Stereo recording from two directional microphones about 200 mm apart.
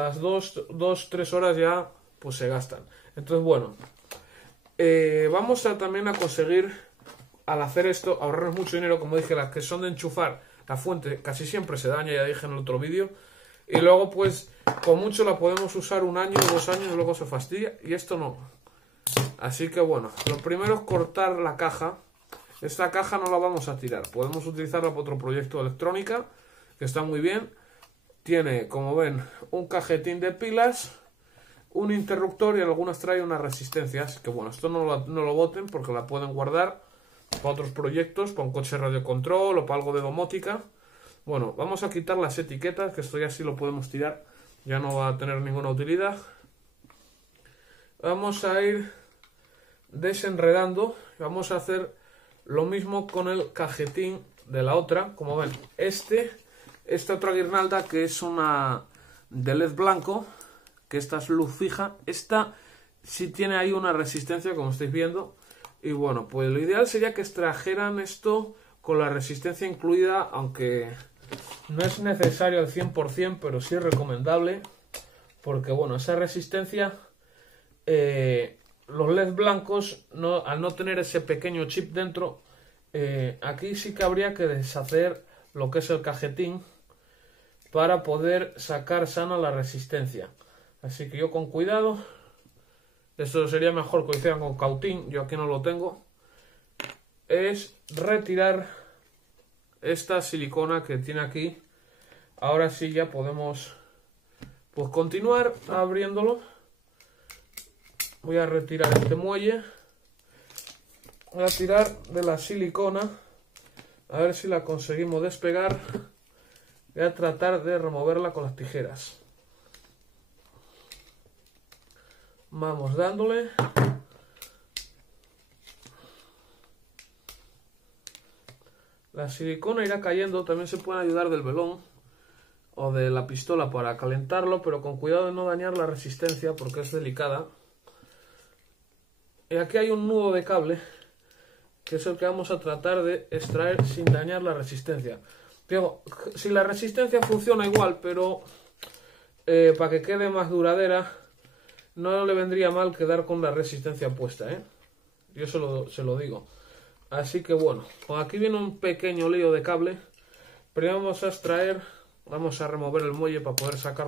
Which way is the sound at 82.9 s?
5° right (ahead or behind).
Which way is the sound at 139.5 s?
Centre (ahead or behind).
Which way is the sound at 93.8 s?
5° right (ahead or behind).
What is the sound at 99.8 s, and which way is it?
Speech, centre (ahead or behind).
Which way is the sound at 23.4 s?
Centre (ahead or behind).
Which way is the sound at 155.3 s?
5° right (ahead or behind).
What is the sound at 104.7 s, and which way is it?
Speech, centre (ahead or behind).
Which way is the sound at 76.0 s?
5° right (ahead or behind).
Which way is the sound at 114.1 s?
5° right (ahead or behind).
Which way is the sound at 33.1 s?
15° left (ahead or behind).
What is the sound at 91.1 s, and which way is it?
Speech, 5° right (ahead or behind).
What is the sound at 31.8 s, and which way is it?
Speech, centre (ahead or behind).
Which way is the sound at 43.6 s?
10° left (ahead or behind).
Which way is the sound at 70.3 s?
10° left (ahead or behind).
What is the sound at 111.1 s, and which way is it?
Speech, 10° right (ahead or behind).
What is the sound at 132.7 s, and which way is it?
Speech, 5° right (ahead or behind).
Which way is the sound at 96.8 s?
35° right (ahead or behind).